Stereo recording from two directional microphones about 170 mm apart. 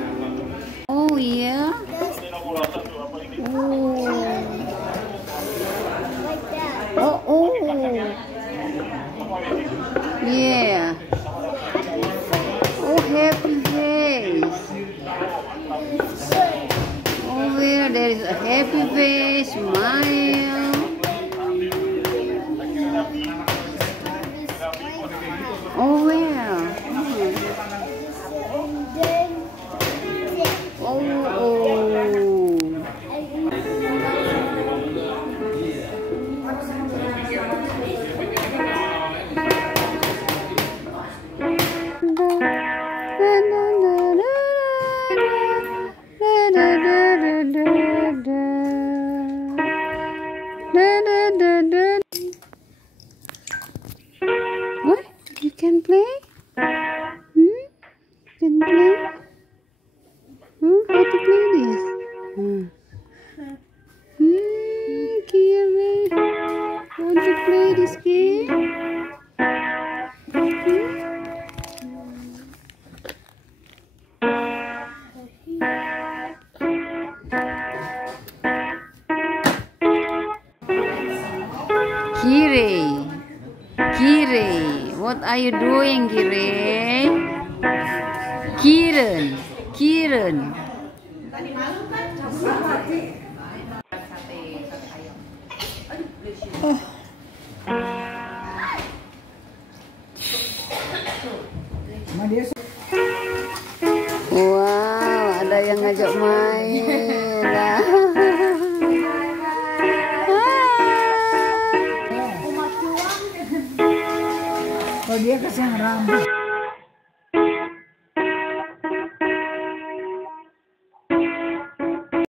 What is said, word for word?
Oh iya. Oh. Oh oh. Yeah. Oh happy face. Oh where there is a happy face, smile. Oh where? Oh. What? You can play? Hmm? Can play? Hmm? How to play this? Hmm. Hmm, Kira, want to play this game? Hmm? Kira, Kira, what are you doing, Kira? Kiran, Kiran. Oh. Wow, ada yang ngajak main. Oh, dia kasih rambut.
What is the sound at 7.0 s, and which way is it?
Music, 20° right (ahead or behind).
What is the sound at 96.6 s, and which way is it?
Speech, 50° left (ahead or behind).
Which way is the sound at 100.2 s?
10° left (ahead or behind).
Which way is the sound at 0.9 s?
25° right (ahead or behind).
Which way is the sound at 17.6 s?
20° right (ahead or behind).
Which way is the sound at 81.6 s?
Centre (ahead or behind).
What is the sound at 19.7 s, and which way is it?
Hands, 20° right (ahead or behind).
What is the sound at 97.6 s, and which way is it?
Music, centre (ahead or behind).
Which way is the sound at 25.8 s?
20° right (ahead or behind).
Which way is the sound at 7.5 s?
Centre (ahead or behind).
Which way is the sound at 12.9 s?
25° right (ahead or behind).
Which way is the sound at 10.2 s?
25° right (ahead or behind).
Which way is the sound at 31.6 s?
Centre (ahead or behind).